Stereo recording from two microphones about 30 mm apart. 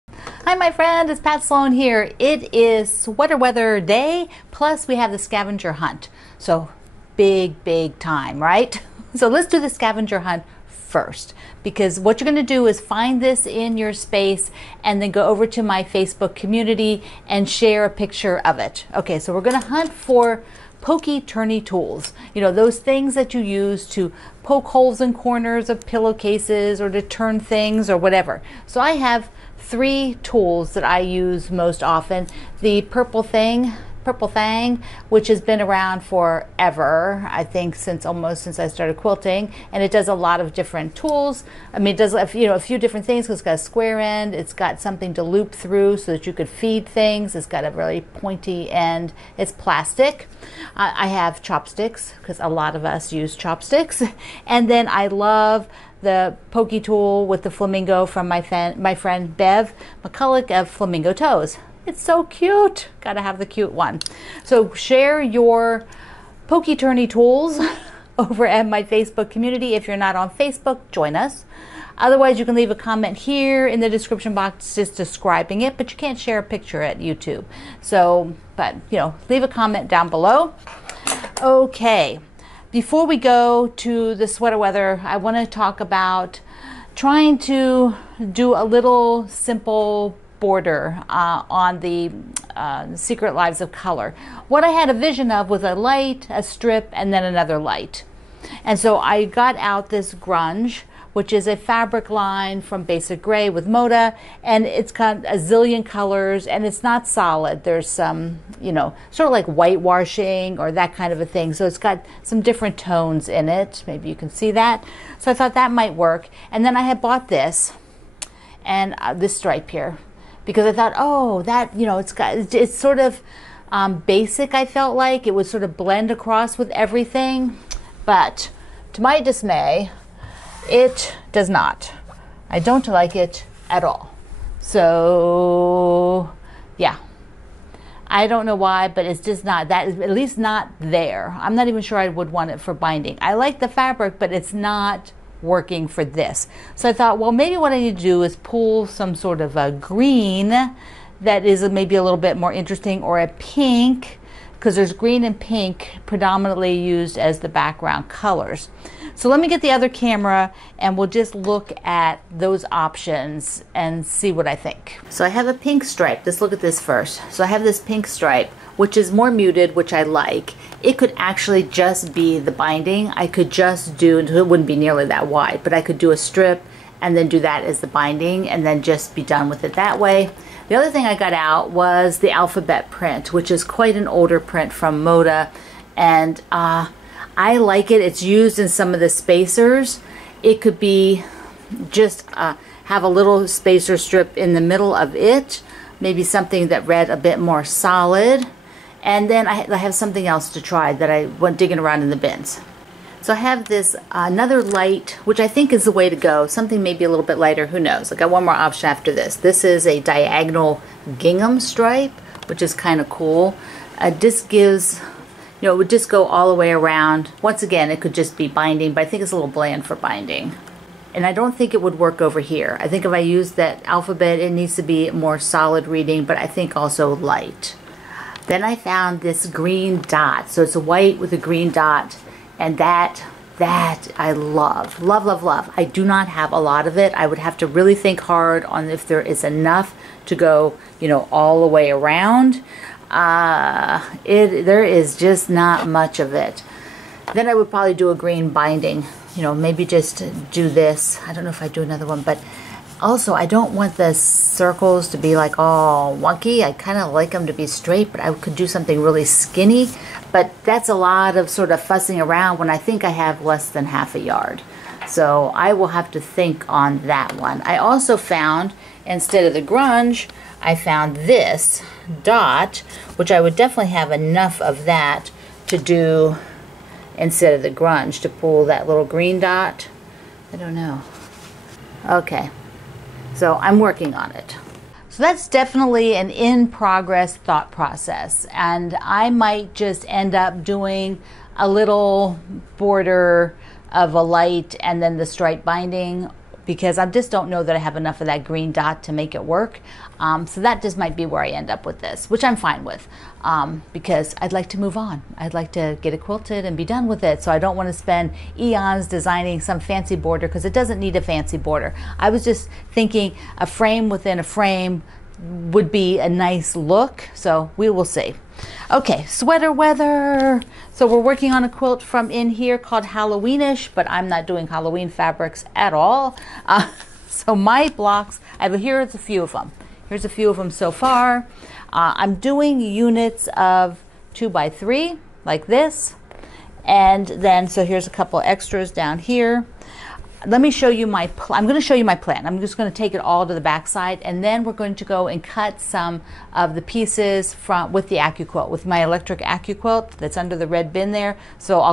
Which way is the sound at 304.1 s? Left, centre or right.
Centre.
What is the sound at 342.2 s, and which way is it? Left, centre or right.
A woman's voice, left.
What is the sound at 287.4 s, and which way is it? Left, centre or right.
A woman's voice, centre.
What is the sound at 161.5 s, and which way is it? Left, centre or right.
Speech, centre.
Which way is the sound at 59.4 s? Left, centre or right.
Centre.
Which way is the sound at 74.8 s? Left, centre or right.
Right.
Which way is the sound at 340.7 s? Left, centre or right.
Left.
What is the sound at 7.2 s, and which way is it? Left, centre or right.
A woman's voice, centre.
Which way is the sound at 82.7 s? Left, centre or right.
Centre.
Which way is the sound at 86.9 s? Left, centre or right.
Right.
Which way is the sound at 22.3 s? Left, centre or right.
Centre.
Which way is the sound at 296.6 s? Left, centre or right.
Centre.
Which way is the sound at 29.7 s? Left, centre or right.
Centre.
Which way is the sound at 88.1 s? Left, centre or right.
Right.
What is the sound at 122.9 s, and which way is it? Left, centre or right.
A woman's voice, centre.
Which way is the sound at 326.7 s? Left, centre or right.
Centre.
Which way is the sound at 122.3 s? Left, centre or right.
Centre.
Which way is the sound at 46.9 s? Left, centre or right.
Centre.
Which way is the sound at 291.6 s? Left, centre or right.
Centre.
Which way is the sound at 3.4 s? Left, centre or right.
Right.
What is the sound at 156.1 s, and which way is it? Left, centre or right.
Speech, centre.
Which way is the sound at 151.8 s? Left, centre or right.
Right.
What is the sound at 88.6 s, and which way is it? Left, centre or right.
Speech, centre.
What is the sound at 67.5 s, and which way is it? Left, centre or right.
Speech, centre.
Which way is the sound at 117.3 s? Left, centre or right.
Centre.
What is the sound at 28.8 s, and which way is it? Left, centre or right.
A woman's voice, centre.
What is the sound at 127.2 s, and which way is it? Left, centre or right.
A woman's voice, right.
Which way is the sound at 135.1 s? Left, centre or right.
Centre.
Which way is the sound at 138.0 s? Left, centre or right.
Right.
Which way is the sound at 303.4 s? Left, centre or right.
Right.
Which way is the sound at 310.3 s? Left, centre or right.
Centre.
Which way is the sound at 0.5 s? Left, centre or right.
Centre.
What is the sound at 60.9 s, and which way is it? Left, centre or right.
A woman's voice, centre.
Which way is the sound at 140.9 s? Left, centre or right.
Centre.